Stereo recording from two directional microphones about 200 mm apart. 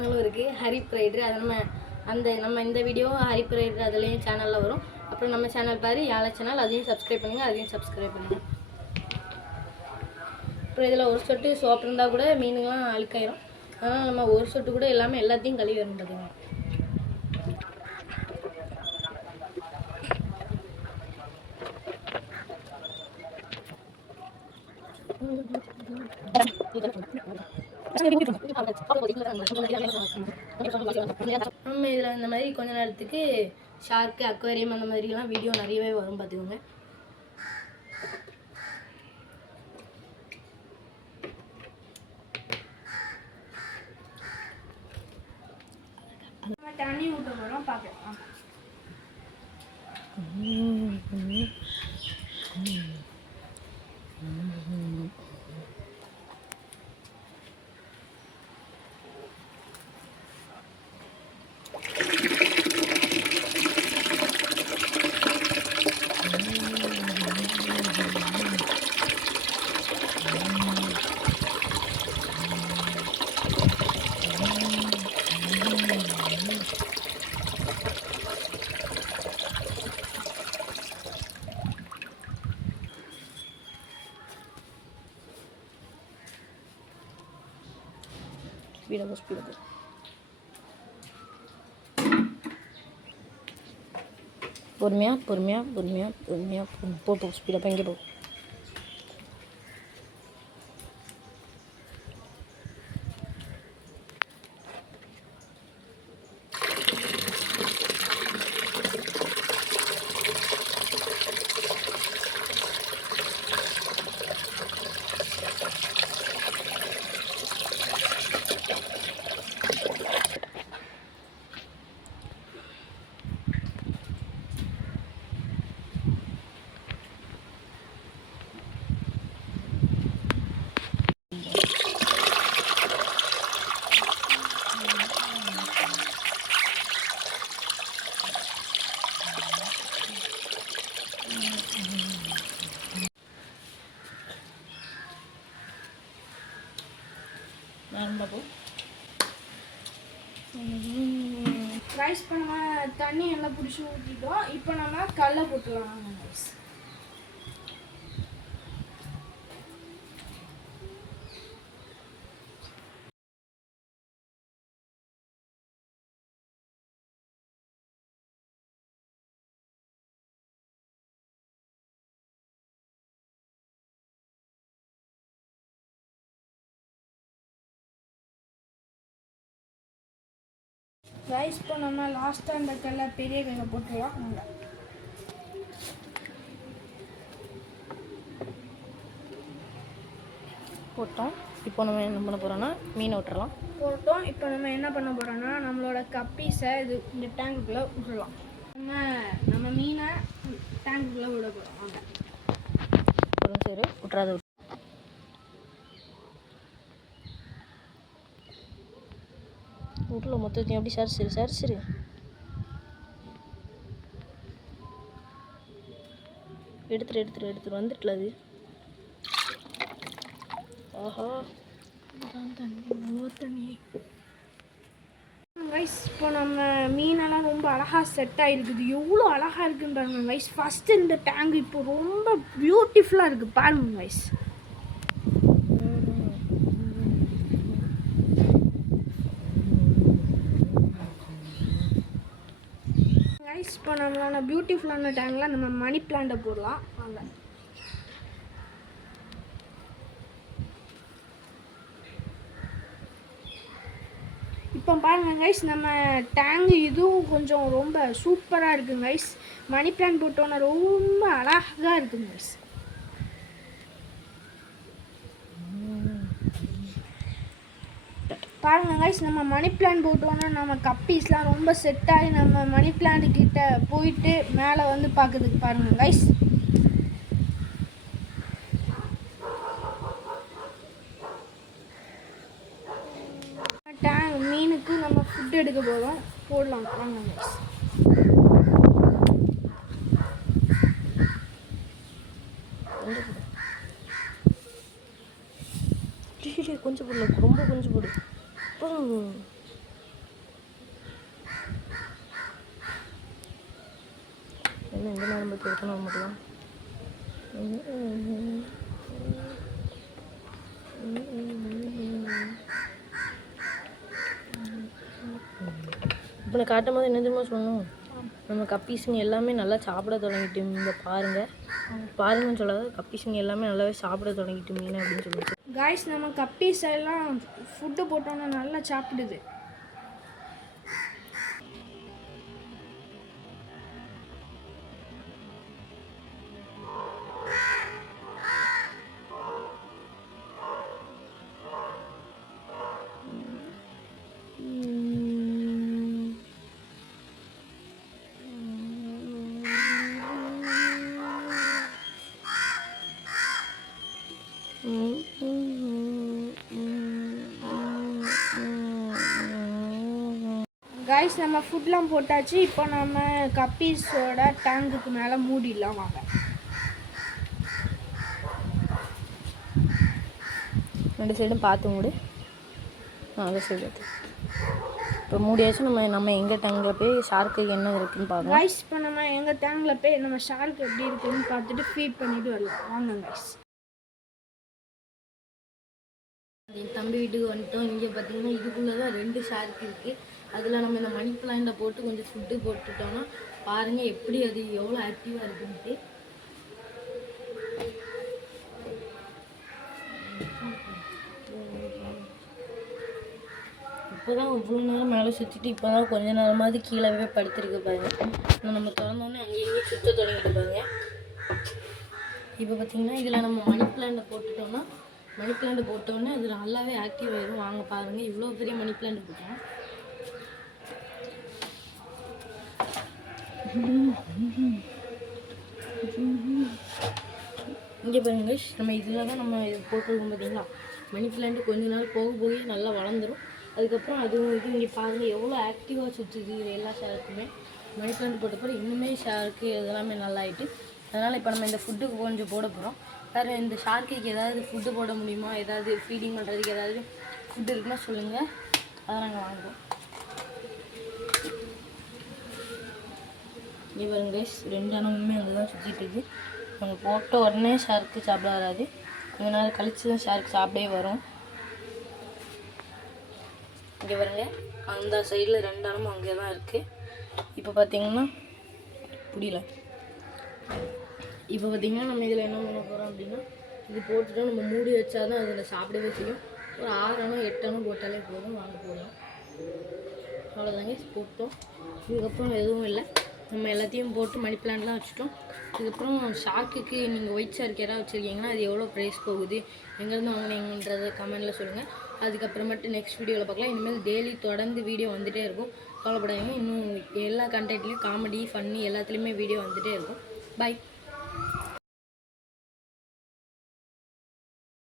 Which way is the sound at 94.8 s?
20° right (ahead or behind).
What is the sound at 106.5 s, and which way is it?
Water, 10° right (ahead or behind).